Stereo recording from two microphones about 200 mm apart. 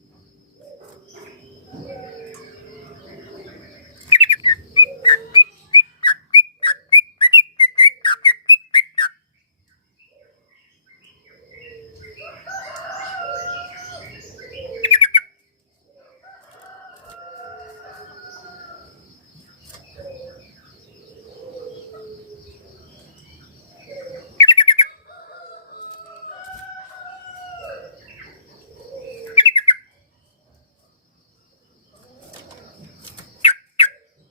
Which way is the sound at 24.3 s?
20° left (ahead or behind).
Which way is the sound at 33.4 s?
30° left (ahead or behind).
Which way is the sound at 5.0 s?
25° left (ahead or behind).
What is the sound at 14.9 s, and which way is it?
Bird, 25° left (ahead or behind).